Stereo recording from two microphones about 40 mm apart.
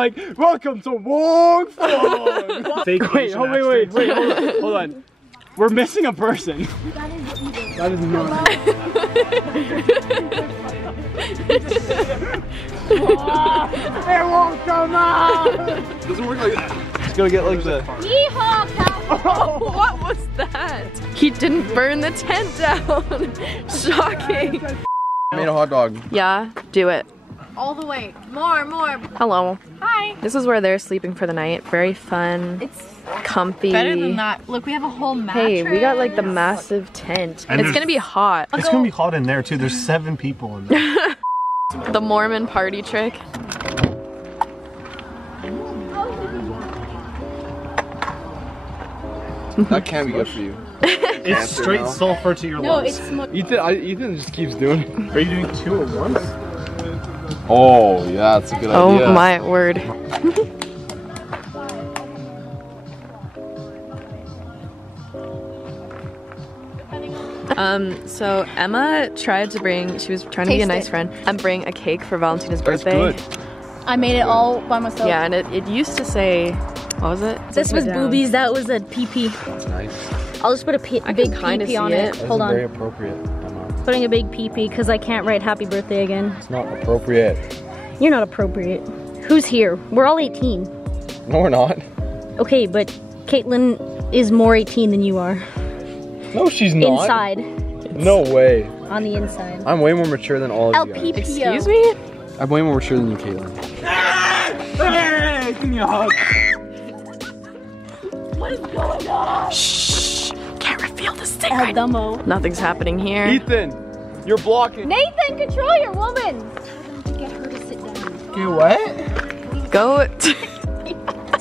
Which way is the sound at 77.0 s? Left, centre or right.
Centre.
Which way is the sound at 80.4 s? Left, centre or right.
Left.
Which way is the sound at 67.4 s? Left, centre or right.
Centre.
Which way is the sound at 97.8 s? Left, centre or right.
Centre.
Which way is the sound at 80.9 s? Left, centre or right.
Centre.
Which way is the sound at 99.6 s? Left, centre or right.
Centre.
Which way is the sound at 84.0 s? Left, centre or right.
Left.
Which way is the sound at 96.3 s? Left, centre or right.
Centre.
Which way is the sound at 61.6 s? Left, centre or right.
Left.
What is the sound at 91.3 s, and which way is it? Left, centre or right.
Speech, centre.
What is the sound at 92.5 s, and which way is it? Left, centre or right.
Speech, left.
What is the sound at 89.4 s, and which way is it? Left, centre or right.
Speech, left.